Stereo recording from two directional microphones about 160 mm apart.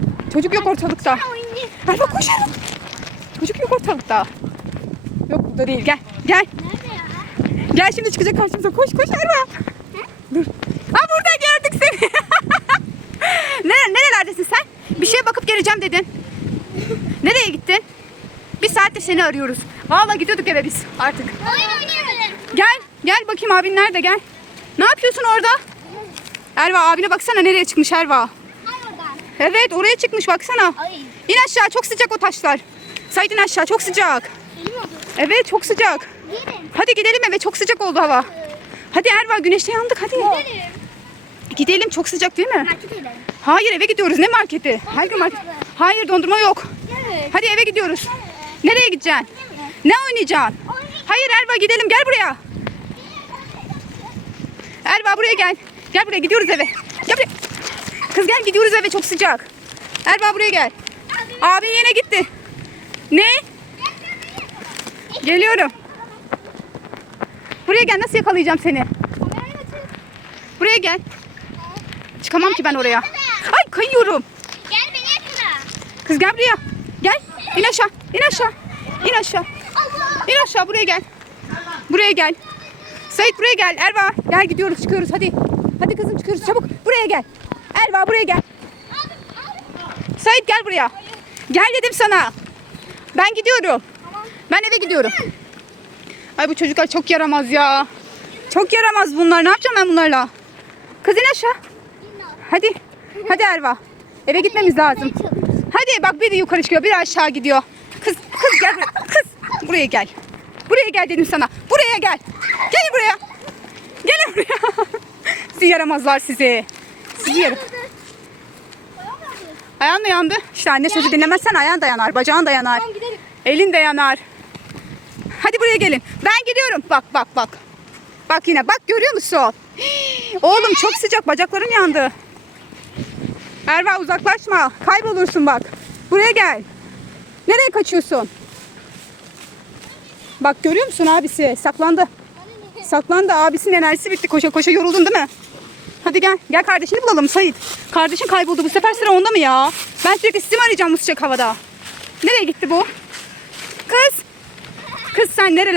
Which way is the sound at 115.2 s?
15° right (ahead or behind).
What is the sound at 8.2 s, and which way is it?
Speech, 35° right (ahead or behind).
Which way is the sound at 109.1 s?
10° right (ahead or behind).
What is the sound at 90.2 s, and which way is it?
Speech, 5° right (ahead or behind).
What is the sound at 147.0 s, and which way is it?
Speech, 20° right (ahead or behind).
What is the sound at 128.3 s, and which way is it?
Speech, 15° right (ahead or behind).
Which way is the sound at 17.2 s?
5° right (ahead or behind).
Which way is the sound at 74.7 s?
45° right (ahead or behind).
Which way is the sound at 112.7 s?
Centre (ahead or behind).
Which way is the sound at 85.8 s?
15° right (ahead or behind).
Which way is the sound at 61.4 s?
10° right (ahead or behind).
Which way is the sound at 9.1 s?
15° right (ahead or behind).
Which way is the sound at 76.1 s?
15° right (ahead or behind).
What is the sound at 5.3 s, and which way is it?
Speech, 15° right (ahead or behind).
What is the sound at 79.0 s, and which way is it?
Speech, 5° left (ahead or behind).